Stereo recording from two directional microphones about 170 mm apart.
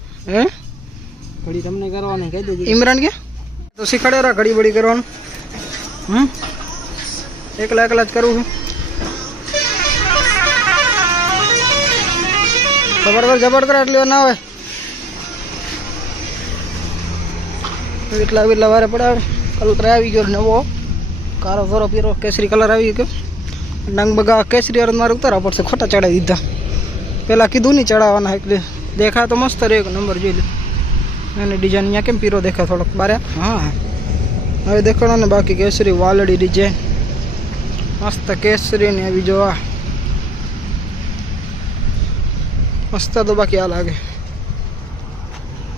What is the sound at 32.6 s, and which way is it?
Speech, 10° right (ahead or behind).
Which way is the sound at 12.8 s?
20° right (ahead or behind).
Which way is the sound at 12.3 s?
35° right (ahead or behind).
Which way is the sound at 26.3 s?
15° left (ahead or behind).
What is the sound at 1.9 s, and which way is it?
Speech, 25° left (ahead or behind).